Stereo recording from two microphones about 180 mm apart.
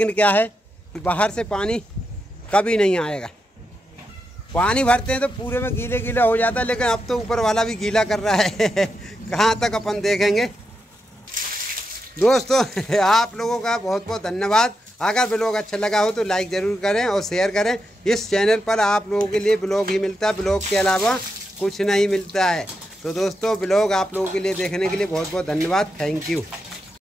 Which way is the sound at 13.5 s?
Centre (ahead or behind).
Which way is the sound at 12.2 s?
Centre (ahead or behind).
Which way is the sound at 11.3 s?
50° right (ahead or behind).